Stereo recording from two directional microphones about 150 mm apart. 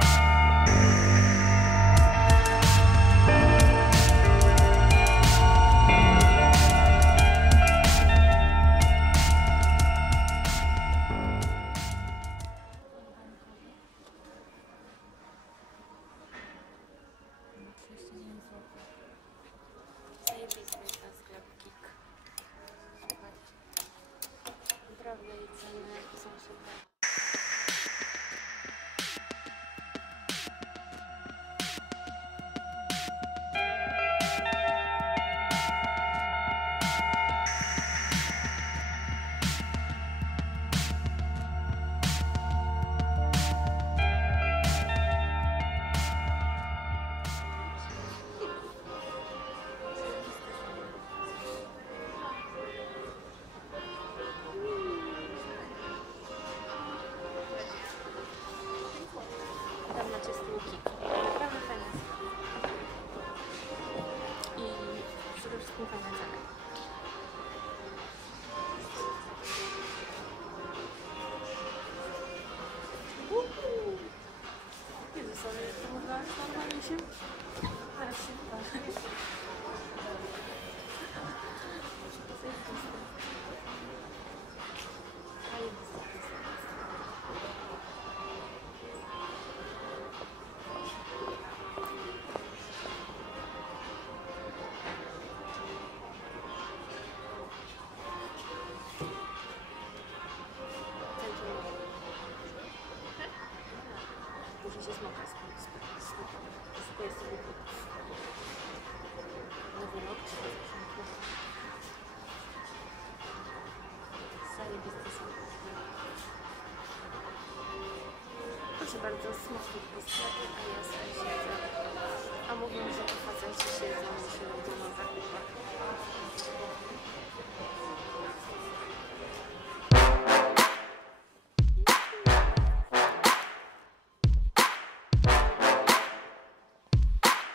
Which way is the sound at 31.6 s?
Centre (ahead or behind).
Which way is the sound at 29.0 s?
Centre (ahead or behind).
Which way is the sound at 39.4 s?
Centre (ahead or behind).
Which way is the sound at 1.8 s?
Centre (ahead or behind).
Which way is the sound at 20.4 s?
45° left (ahead or behind).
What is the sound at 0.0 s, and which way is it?
Music, centre (ahead or behind).